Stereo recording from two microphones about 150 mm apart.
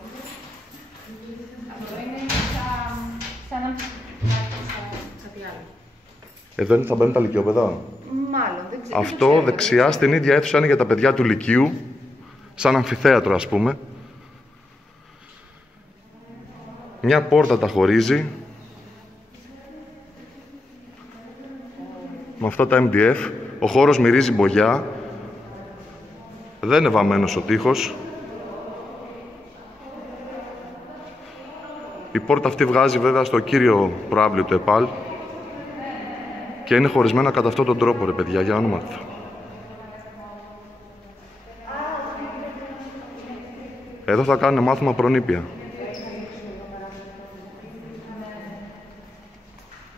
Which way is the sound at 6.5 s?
Centre (ahead or behind).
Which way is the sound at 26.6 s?
Centre (ahead or behind).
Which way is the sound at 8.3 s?
65° right (ahead or behind).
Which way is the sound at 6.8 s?
15° right (ahead or behind).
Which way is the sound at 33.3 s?
Centre (ahead or behind).